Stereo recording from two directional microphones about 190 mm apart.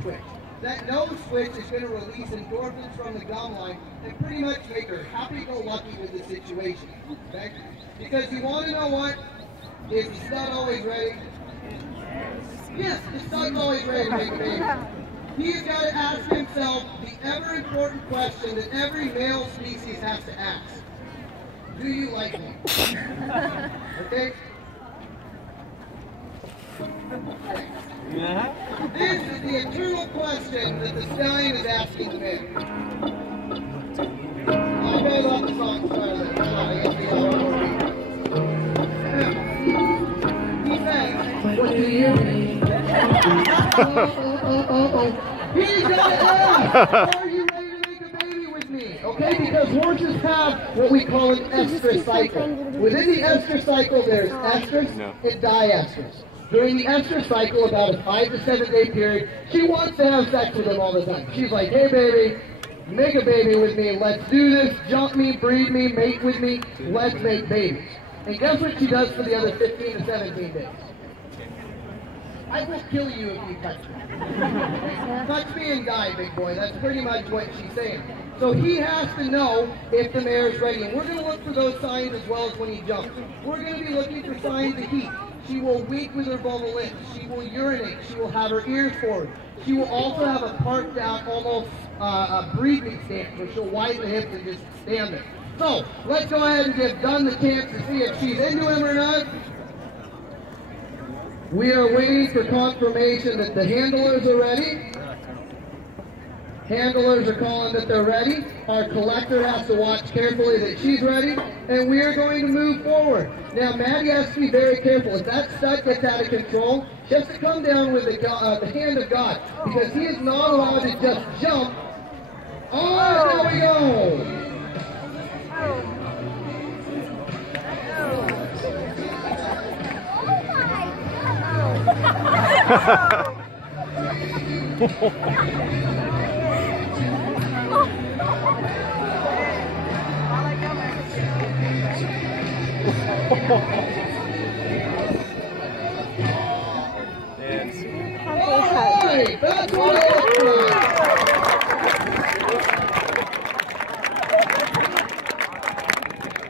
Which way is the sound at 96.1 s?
30° right (ahead or behind).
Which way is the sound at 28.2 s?
40° left (ahead or behind).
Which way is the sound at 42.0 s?
45° left (ahead or behind).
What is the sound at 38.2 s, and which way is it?
Music, 40° left (ahead or behind).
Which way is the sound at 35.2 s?
50° left (ahead or behind).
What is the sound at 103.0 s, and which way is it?
Speech, 25° right (ahead or behind).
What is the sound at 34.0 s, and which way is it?
Music, 40° left (ahead or behind).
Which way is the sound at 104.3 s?
45° left (ahead or behind).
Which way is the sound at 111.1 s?
40° left (ahead or behind).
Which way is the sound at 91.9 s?
30° left (ahead or behind).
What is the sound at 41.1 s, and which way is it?
Chatter, 40° left (ahead or behind).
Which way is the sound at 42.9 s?
40° right (ahead or behind).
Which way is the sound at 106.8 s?
25° right (ahead or behind).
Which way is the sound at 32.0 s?
30° right (ahead or behind).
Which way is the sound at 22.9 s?
25° right (ahead or behind).